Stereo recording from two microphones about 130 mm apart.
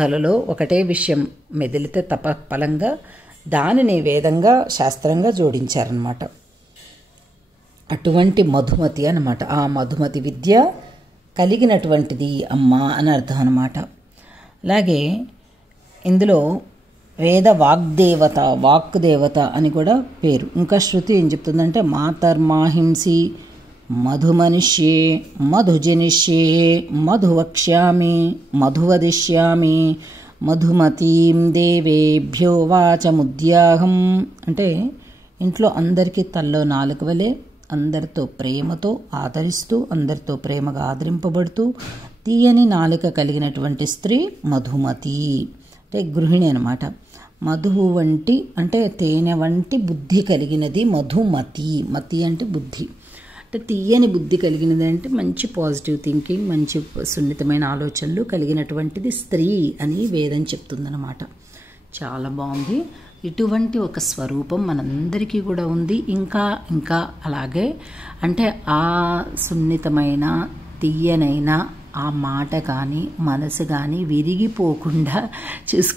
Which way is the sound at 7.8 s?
35° right (ahead or behind).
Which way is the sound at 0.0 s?
5° right (ahead or behind).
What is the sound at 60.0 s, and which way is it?
Speech, 35° right (ahead or behind).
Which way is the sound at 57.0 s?
20° right (ahead or behind).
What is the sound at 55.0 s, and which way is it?
Speech, 10° right (ahead or behind).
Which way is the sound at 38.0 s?
30° right (ahead or behind).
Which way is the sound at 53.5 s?
20° right (ahead or behind).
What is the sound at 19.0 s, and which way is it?
Speech, 35° right (ahead or behind).